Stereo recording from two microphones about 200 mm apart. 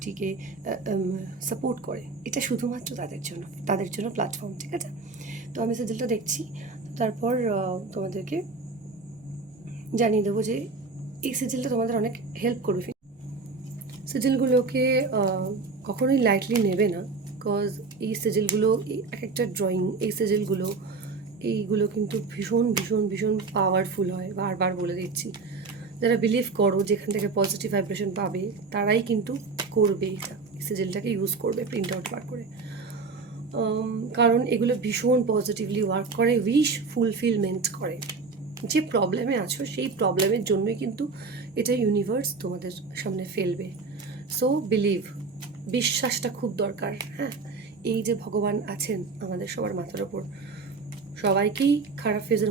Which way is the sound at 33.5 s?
60° right (ahead or behind).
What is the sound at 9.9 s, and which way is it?
A woman's voice, 40° right (ahead or behind).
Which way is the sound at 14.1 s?
50° right (ahead or behind).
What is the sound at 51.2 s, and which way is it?
Speech, 55° right (ahead or behind).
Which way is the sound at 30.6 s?
55° right (ahead or behind).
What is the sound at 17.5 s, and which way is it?
Speech, 55° right (ahead or behind).